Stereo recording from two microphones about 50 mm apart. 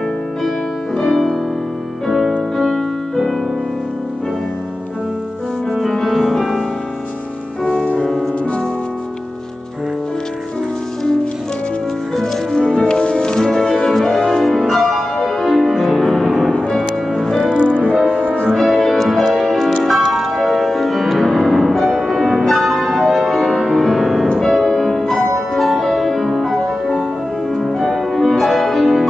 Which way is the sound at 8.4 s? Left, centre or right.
Centre.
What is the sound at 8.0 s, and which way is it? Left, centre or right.
Music, centre.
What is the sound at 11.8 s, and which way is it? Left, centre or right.
Music, centre.